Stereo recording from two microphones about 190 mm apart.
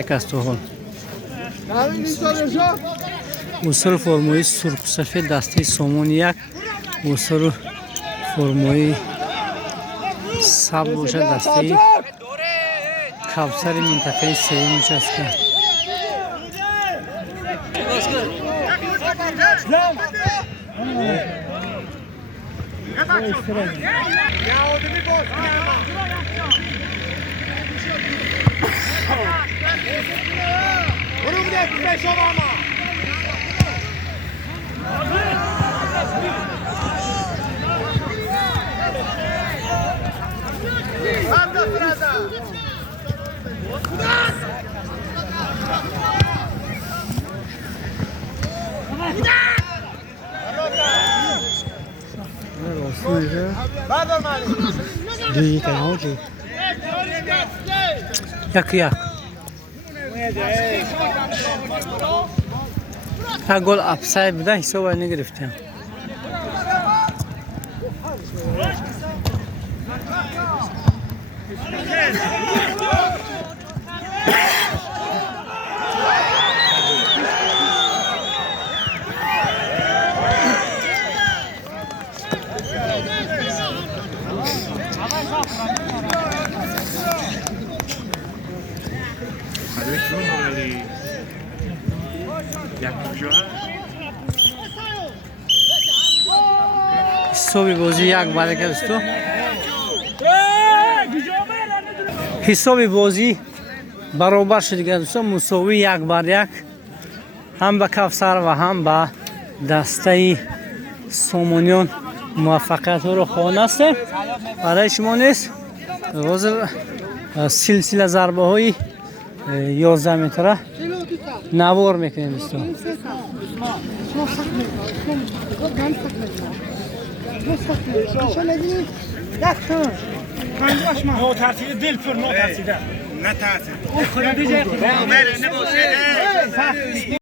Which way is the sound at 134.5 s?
40° right (ahead or behind).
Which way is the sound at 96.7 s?
45° left (ahead or behind).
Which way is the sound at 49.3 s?
65° right (ahead or behind).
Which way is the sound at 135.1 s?
65° right (ahead or behind).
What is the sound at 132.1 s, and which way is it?
A man's voice, 70° right (ahead or behind).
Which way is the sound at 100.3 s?
70° right (ahead or behind).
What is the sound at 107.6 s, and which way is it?
Speech, 15° right (ahead or behind).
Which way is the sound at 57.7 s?
30° right (ahead or behind).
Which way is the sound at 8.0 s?
10° right (ahead or behind).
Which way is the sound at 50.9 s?
90° right.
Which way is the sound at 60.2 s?
50° right (ahead or behind).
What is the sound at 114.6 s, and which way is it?
A man's voice, 15° right (ahead or behind).